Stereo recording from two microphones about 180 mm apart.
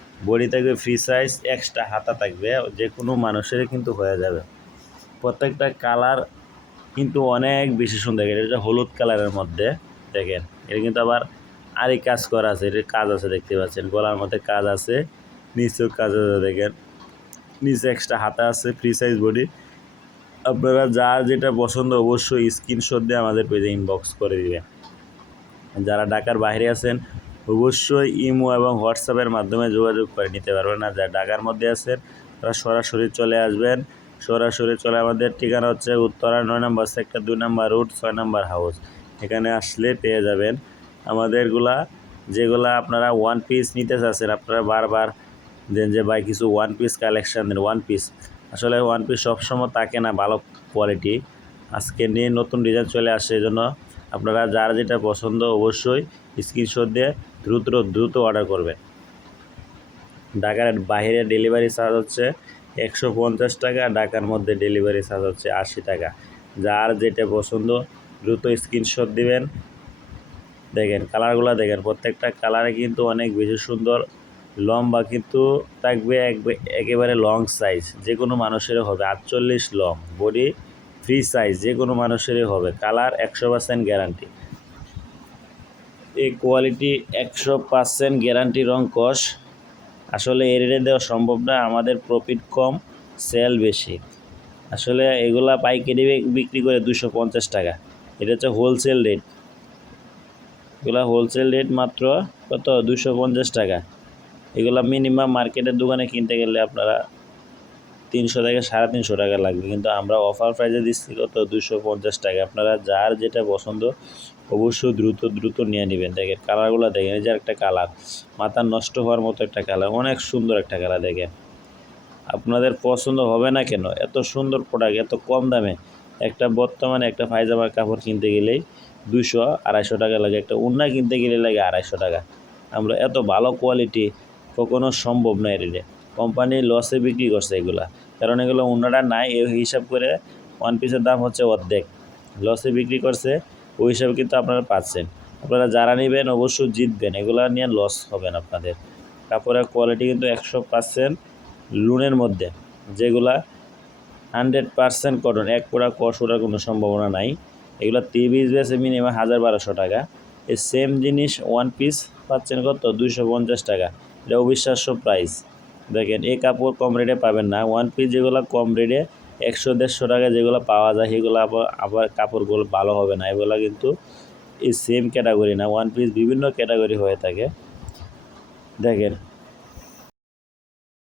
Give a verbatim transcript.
Body থাকবে free size, extra হাতা থাকবে, যে কোনো মানুষের কিন্তু হয়ে যাবে। প্রত্যেকটা কালার কিন্তু অনেক বেশি সুন্দর। এটা হচ্ছে হলুদ কালারের মধ্যে, দেখেন এটা কিন্তু আবার আরই কাজ করা আছে, এটার কাজ আছে দেখতে পাচ্ছেন, গলার মধ্যে কাজ আছে, নিচেও কাজ আছে, দেখেন নিচে এক্সট্রা হাতা আছে, ফ্রি সাইজ বডি। আপনারা যার যেটা পছন্দ অবশ্যই স্ক্রিনশট দিয়ে আমাদের পেজে ইনবক্স করে দিবেন। যারা ঢাকার বাইরে আছেন অবশ্যই ইমো এবং হোয়াটসঅ্যাপের মাধ্যমে যোগাযোগ করে নিতে পারবেন। না যারা ঢাকার মধ্যে আছেন তারা সরাসরি চলে আসবেন। সরাসরি চলে আমাদের ঠিকানা হচ্ছে উত্তরা নয় নম্বর সেক্টর দুই নম্বর রোড ছয় নম্বর হাউস। এখানে আসলে পেয়ে যাবেন আমাদেরগুলা, যেগুলা আপনারা ওয়ান পিস নিতে চাচ্ছেন। আপনারা বারবার দেন যে ভাই কিছু ওয়ান পিস কালেকশান দেন, ওয়ান পিস আসলে ওয়ান পিস সবসময় থাকে না ভালো কোয়ালিটি, আজকে নিয়ে নতুন ডিজাইন চলে আসে। এই জন্য আপনারা যার যেটা পছন্দ অবশ্যই স্ক্রিনশট দিয়ে দ্রুত দ্রুত অর্ডার করবেন। ঢাকার বাইরে ডেলিভারি চার্জ হচ্ছে একশো পঞ্চাশ টাকা, ঢাকার মধ্যে ডেলিভারি চার্জ হচ্ছে আশি টাকা। যার যেটা পছন্দ দ্রুত স্ক্রিনশট দিবেন। দেখেন কালারগুলো দেখেন, প্রত্যেকটা কালারে কিন্তু অনেক বেশি সুন্দর। লম্বা কিন্তু থাকবে একেবারে লং সাইজ, যে কোনো মানুষেরই হবে, আটচল্লিশ লং, বডি ফ্রি সাইজ, যে কোনো মানুষেরই হবে। কালার একশো পার্সেন্ট গ্যারান্টি, এই কোয়ালিটি একশো পার্সেন্ট গ্যারান্টি রং কস। আসলে এর রেটে দেওয়া সম্ভব না, আমাদের প্রফিট কম, সেল বেশি। আসলে এগুলা পাইকারি বিক্রি করে দুশো পঞ্চাশ টাকা, এটা হচ্ছে হোলসেল রেট। এগুলা হোলসেল রেট মাত্র কত দুশো পঞ্চাশ টাকা। এগুলা মিনিমাম মার্কেটের দোকানে কিনতে গেলে আপনারা তিনশো থেকে সাড়ে তিনশো টাকা লাগবে, কিন্তু আমরা অফার প্রাইসে দিচ্ছি কত দুশো পঞ্চাশ টাকা। আপনারা যার যেটা পছন্দ অবশ্যই দ্রুত দ্রুত নিয়ে নেবেন। দেখেন কালারগুলো দেখেন, এই যে একটা কালার মাথা নষ্ট হওয়ার মতো একটা কালার, অনেক সুন্দর একটা কালার। দেখেন আপনাদের পছন্দ হবে না কেন? এত সুন্দর প্রোডাক্ট এত কম দামে। একটা বর্তমানে একটা পায়জামার কাপড় কিনতে গেলেই দুশো আড়াইশো টাকা লাগে, একটা ওড়না কিনতে গেলে লাগে আড়াইশো টাকা। আমরা এত ভালো কোয়ালিটি কখনো সম্ভব না, এরিডে কোম্পানি লসে বিক্রি করছে এগুলা, কারণ এগুলো ওড়নাটা নাই, এই হিসাব করে ওয়ান পিসের দাম হচ্ছে অর্ধেক, লসে বিক্রি করছে, ওই হিসাবে কিন্তু আপনারা পাচ্ছেন। আপনারা যারা নেবেন অবশ্যই জিতবেন, এগুলা নিয়ে লস হবেন আপনাদের। কাপড়ের কোয়ালিটি কিন্তু একশো পার্সেন্ট লুনের মধ্যে, যেগুলা হান্ড্রেড পার্সেন্ট কটন, এক পোড়া কষ ওঠার কোনো সম্ভাবনা নাই। এগুলো ত্রি পিস বেছে মিনিমাম হাজার বারোশো টাকা। এই সেম জিনিস ওয়ান পিস পাচ্ছেন কত দুইশো পঞ্চাশ টাকা, এটা অবিশ্বাস্য প্রাইস। দেখেন এই কাপড় কম রেটে পাবেন না। ওয়ান পিস যেগুলো কম রেটে একশো দেড়শো টাকা যেগুলো পাওয়া যায় সেগুলো আবার আবার কাপড়গুলো ভালো হবে না, এগুলো কিন্তু এই সেম ক্যাটাগরি না, ওয়ান পিস বিভিন্ন ক্যাটাগরি হয়ে থাকে। দেখেন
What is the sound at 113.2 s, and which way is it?
Speech, 5° left (ahead or behind).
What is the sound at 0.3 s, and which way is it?
Speech, 5° left (ahead or behind).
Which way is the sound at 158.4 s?
5° left (ahead or behind).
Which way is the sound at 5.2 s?
20° left (ahead or behind).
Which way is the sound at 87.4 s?
5° right (ahead or behind).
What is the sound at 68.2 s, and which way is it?
Speech, 5° left (ahead or behind).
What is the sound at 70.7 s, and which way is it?
Speech, 10° left (ahead or behind).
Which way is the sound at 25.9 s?
15° left (ahead or behind).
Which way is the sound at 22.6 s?
15° left (ahead or behind).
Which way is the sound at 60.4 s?
5° left (ahead or behind).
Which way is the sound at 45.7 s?
15° left (ahead or behind).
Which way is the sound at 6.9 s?
10° left (ahead or behind).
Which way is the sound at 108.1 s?
Centre (ahead or behind).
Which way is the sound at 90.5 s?
5° left (ahead or behind).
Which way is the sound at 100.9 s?
5° left (ahead or behind).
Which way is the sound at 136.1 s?
Centre (ahead or behind).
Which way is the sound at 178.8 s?
20° left (ahead or behind).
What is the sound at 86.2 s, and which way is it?
Speech, 10° left (ahead or behind).